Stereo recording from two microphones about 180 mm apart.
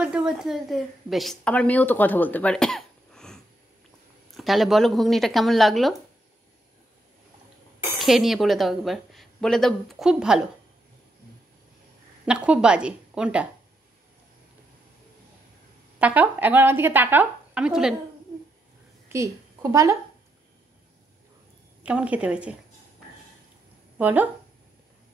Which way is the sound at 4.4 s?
Centre (ahead or behind).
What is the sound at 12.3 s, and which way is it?
Speech, 5° right (ahead or behind).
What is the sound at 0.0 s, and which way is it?
A woman's voice, 5° right (ahead or behind).